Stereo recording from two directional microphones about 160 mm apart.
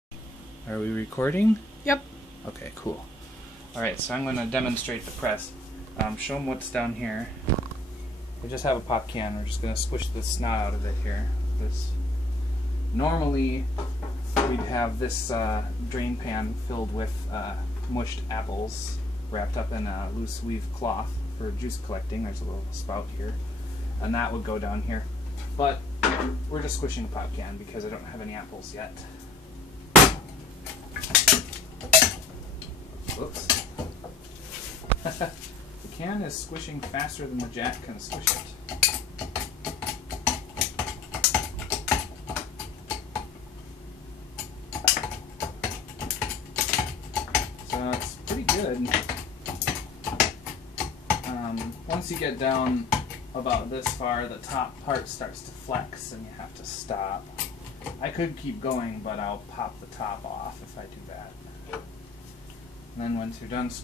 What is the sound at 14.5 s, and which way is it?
Speech, 25° left (ahead or behind).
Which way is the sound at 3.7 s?
5° left (ahead or behind).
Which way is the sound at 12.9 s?
25° left (ahead or behind).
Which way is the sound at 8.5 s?
25° left (ahead or behind).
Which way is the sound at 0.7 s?
10° left (ahead or behind).